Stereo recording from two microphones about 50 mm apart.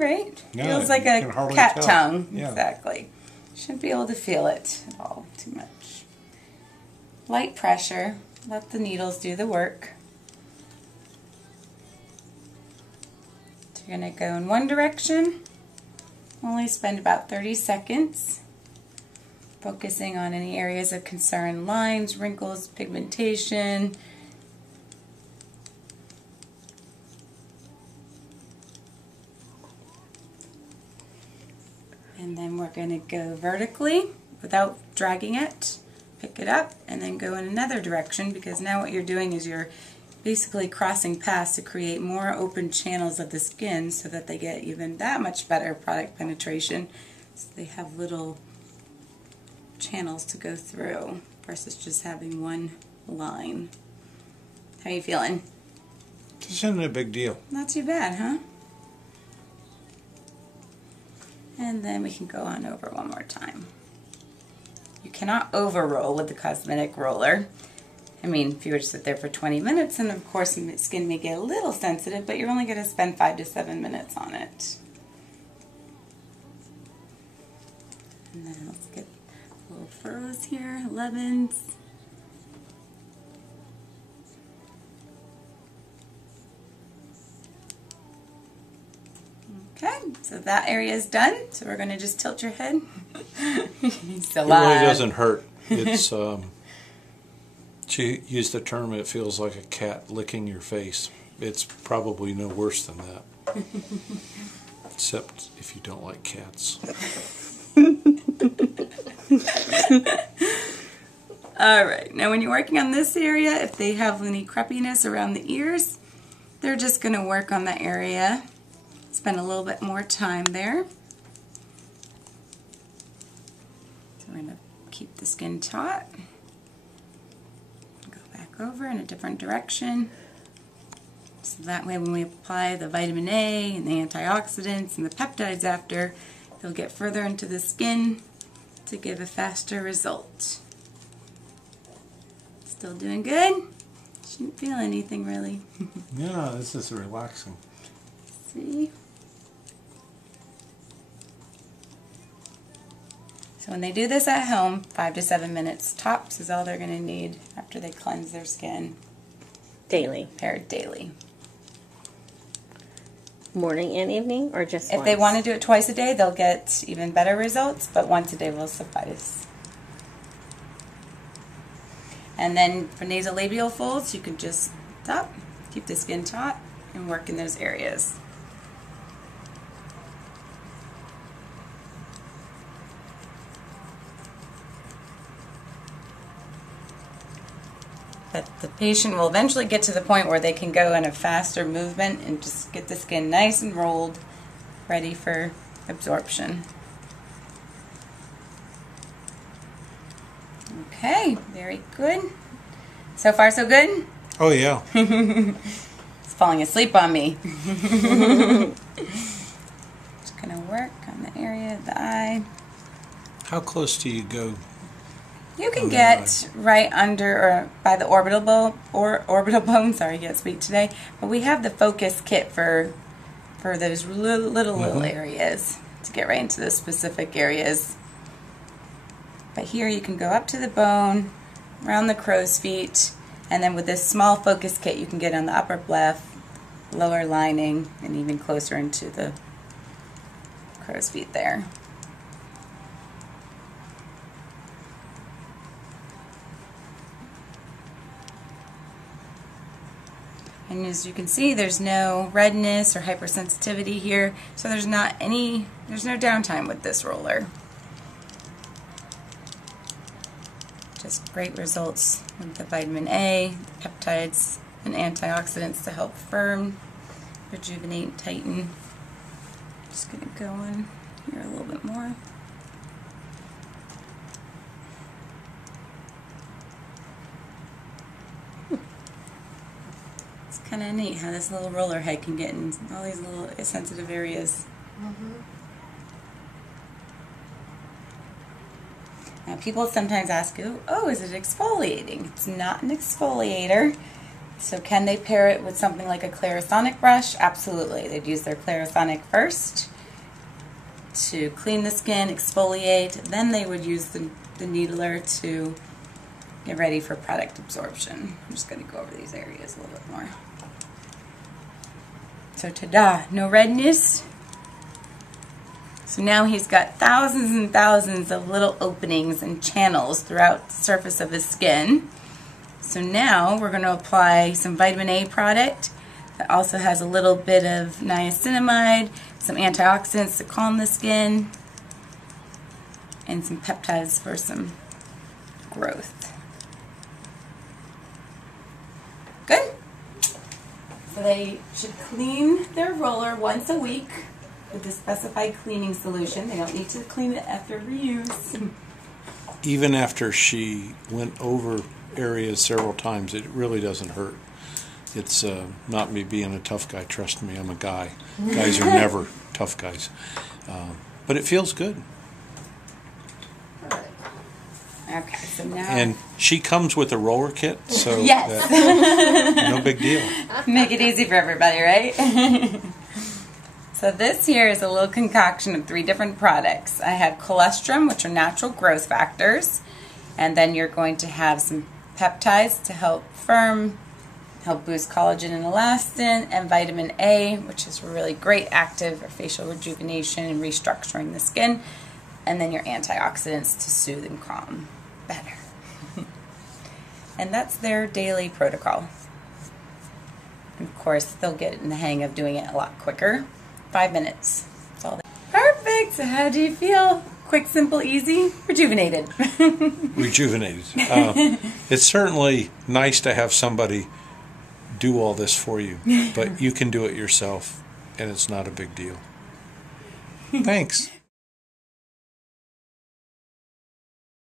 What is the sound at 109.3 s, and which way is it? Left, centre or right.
Chuckle, centre.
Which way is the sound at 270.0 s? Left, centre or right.
Centre.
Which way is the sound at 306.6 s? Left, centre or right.
Centre.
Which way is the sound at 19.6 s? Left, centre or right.
Centre.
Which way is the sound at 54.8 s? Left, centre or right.
Centre.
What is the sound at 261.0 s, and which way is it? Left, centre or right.
Speech, centre.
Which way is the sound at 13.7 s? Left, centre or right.
Centre.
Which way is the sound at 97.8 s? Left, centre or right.
Centre.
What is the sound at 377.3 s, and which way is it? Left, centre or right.
A woman's voice, centre.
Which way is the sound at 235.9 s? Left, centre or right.
Centre.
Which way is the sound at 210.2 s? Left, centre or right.
Centre.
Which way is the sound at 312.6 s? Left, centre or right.
Centre.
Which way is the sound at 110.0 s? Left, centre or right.
Centre.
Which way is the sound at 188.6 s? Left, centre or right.
Centre.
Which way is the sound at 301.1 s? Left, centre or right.
Centre.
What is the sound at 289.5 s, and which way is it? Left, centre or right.
A woman's voice, centre.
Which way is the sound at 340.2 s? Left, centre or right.
Centre.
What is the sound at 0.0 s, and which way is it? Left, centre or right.
A woman's voice, centre.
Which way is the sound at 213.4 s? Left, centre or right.
Centre.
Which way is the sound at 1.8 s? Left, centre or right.
Centre.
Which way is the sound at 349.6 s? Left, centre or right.
Centre.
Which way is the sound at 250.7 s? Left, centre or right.
Centre.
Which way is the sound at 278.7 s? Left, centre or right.
Centre.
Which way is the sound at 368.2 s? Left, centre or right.
Centre.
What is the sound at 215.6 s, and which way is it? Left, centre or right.
A woman's voice, centre.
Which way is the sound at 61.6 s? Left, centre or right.
Centre.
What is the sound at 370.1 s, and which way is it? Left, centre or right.
A woman's voice, left.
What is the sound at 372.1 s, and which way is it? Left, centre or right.
A woman's voice, centre.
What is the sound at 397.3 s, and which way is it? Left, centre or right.
A woman's voice, centre.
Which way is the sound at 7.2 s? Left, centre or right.
Centre.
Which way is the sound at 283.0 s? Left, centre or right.
Centre.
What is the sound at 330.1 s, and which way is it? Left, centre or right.
Speech, centre.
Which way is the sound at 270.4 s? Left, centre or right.
Centre.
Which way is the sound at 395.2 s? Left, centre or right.
Centre.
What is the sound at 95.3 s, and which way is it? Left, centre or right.
Speech, centre.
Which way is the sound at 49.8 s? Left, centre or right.
Centre.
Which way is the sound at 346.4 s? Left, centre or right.
Left.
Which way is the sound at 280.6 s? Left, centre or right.
Centre.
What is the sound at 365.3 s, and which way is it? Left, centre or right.
Speech, centre.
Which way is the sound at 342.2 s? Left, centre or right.
Left.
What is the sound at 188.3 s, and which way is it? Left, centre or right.
Speech, centre.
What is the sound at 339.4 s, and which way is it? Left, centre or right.
Hiccup, centre.